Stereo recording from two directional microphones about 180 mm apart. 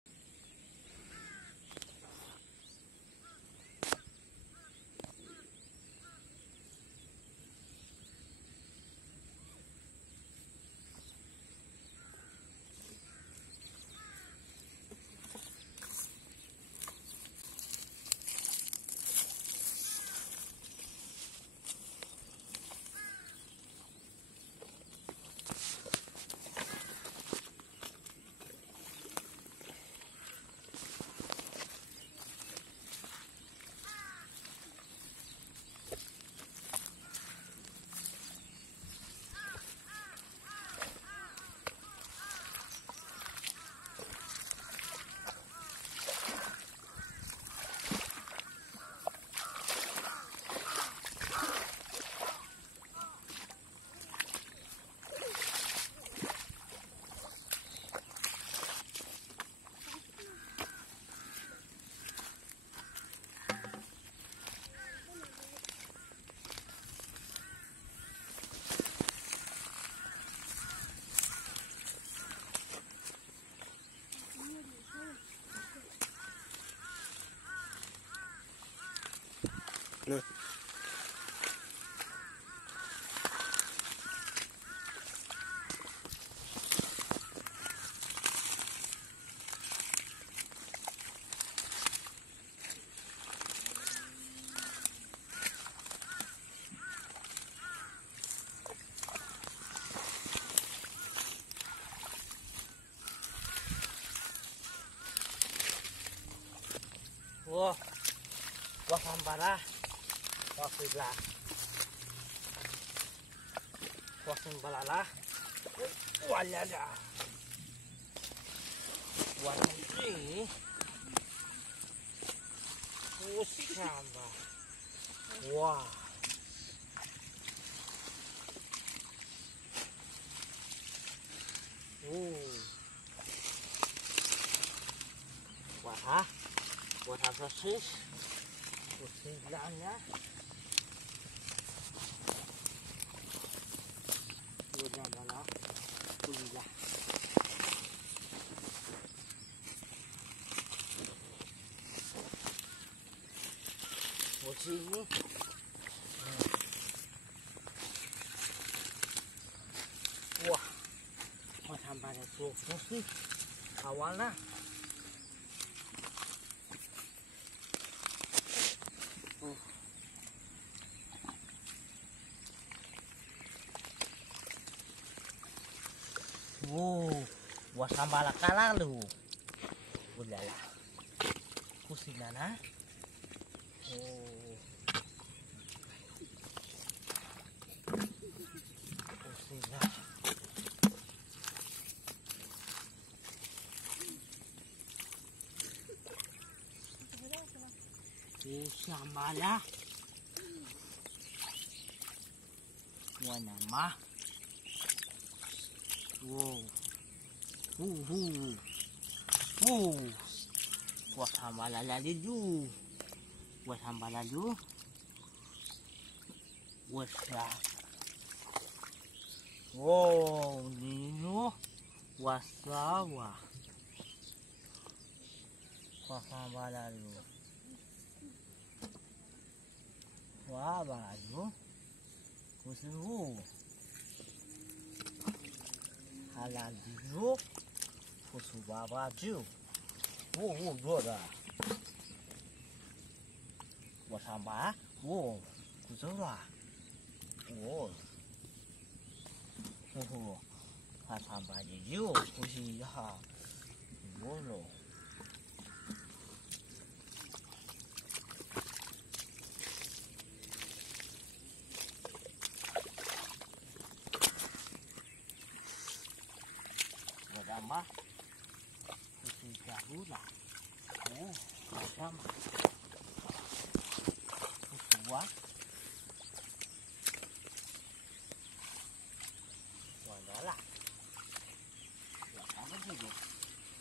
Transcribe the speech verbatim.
No. Wah, wah parah, wah sebelah, wah sebelah lah, wah ada, wah ini, wah sama, wah, uh, wah. Buat sosis, sosis belakangnya, buat mana, kuliah. Sosis ini, wah, mau tambah sosis nih, awalnya. Oh. Oh, buat sambal kalah lu. Udahlah. Pusing mana? Oh. Pusing lah. Oh, sambal lah. Mana mah? Wow, uh, uh, uh, wah sambal lagi tu, wah sambal lagi, wah sah, wow ni no, wah sah wah, wah sambal lagi, wah baru, kusuh. Halal dulu, khusus baju. Oh, oh, dua buat sambal. Oh, khusus lah. Oh, oh, sambal je, khusus lah. Bolo. Sama isi jauh lah, oh macam buah, buah lah, buah apa sih?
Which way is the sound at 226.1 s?
Centre (ahead or behind).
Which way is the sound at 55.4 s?
Centre (ahead or behind).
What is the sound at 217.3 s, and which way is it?
Speech, 5° right (ahead or behind).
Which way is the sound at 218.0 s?
25° right (ahead or behind).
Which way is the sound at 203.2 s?
Centre (ahead or behind).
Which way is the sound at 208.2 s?
20° right (ahead or behind).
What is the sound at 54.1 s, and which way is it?
Slosh, 10° right (ahead or behind).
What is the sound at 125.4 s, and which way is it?
Speech, 30° right (ahead or behind).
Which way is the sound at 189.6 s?
Centre (ahead or behind).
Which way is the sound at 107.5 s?
Centre (ahead or behind).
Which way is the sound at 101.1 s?
30° right (ahead or behind).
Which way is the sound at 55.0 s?
15° right (ahead or behind).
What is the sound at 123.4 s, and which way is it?
Speech, 40° right (ahead or behind).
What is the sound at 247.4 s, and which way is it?
Speech, centre (ahead or behind).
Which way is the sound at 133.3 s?
40° right (ahead or behind).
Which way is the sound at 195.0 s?
Centre (ahead or behind).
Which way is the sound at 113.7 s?
10° right (ahead or behind).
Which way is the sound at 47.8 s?
Centre (ahead or behind).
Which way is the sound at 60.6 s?
10° right (ahead or behind).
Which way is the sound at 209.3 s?
5° right (ahead or behind).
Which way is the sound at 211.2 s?
15° right (ahead or behind).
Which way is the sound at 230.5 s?
15° right (ahead or behind).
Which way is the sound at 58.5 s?
Centre (ahead or behind).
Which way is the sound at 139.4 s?
25° right (ahead or behind).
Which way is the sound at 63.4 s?
10° right (ahead or behind).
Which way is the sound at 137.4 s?
25° right (ahead or behind).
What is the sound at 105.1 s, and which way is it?
Crumpling, 5° left (ahead or behind).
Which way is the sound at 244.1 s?
15° right (ahead or behind).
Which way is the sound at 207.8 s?
5° right (ahead or behind).